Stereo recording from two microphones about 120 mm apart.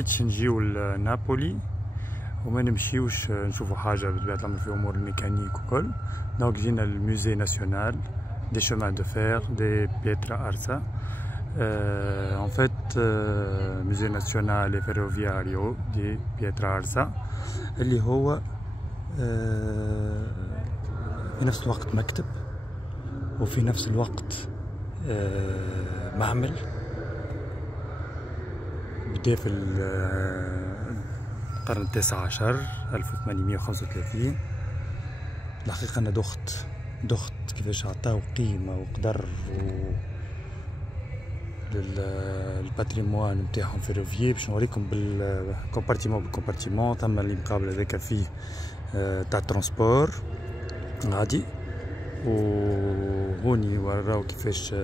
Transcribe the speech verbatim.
نجيو لنابولي وما نمشيوش نشوفوا حاجه بطبيعه الامر في امور الميكانيك وكل. دونك جينا الموزي ناسيونال دي شومان دو فير دي بيترا ارسا. ان فيت موزي ناسيونال فيروفياريو دي بيترا ارسا اللي هو في نفس الوقت مكتب وفي نفس الوقت معمل. بدا في القرن التاسع عشر ألف وثمانمائة وخمسة وثلاثين. الحقيقة أنا دخت دخت كيفاش عطاو قيمة وقدر للباتريموان نتاعهم فيروفيي. باش نوريكم بالكومبارتيمون بالكومبارتيمون. ثم اللي مقابل هذاك فيه تاع ترونسبور عادي، وهوني وراو كيفاش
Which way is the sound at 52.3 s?
45° left (ahead or behind).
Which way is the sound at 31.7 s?
10° left (ahead or behind).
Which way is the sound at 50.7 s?
30° left (ahead or behind).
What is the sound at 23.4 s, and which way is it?
A man's voice, 45° left (ahead or behind).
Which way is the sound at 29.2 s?
30° left (ahead or behind).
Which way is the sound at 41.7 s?
35° left (ahead or behind).